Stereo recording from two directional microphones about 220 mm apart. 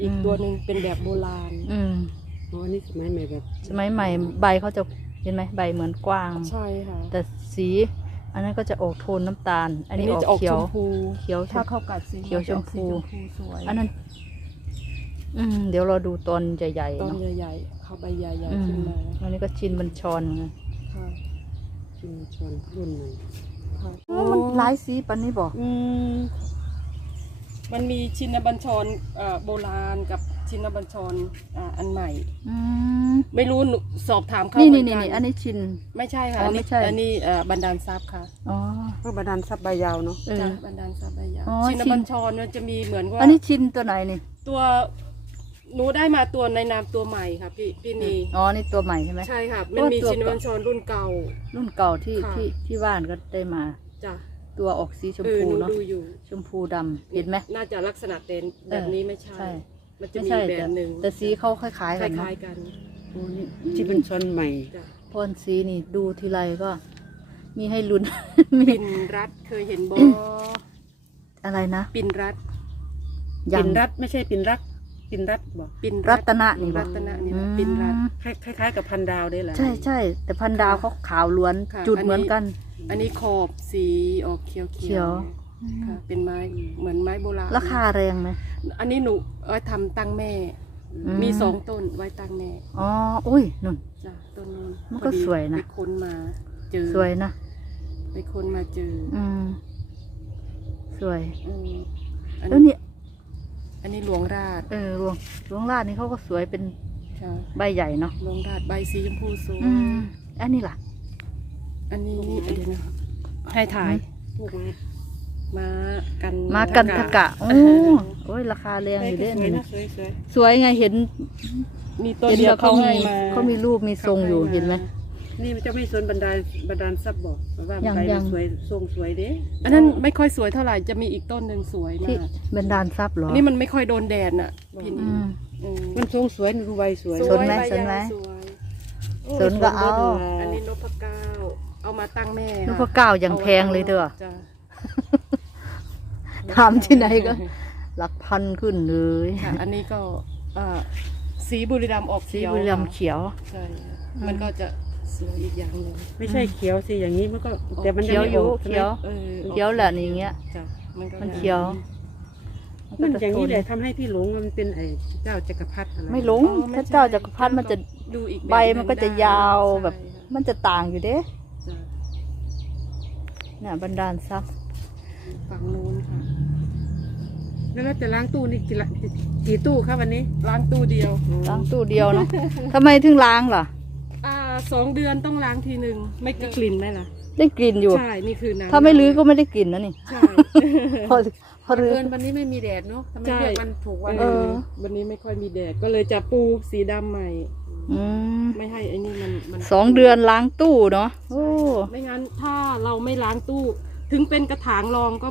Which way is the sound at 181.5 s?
Centre (ahead or behind).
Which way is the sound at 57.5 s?
50° right (ahead or behind).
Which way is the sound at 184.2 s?
45° right (ahead or behind).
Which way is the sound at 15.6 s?
Centre (ahead or behind).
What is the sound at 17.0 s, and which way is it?
Speech, 30° right (ahead or behind).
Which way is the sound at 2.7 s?
35° left (ahead or behind).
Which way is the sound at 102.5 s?
15° right (ahead or behind).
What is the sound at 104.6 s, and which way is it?
Speech, 5° right (ahead or behind).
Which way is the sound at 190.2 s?
5° right (ahead or behind).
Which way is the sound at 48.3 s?
15° right (ahead or behind).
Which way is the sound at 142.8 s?
5° right (ahead or behind).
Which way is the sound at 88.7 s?
50° right (ahead or behind).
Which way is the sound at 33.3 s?
45° right (ahead or behind).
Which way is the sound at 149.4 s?
55° right (ahead or behind).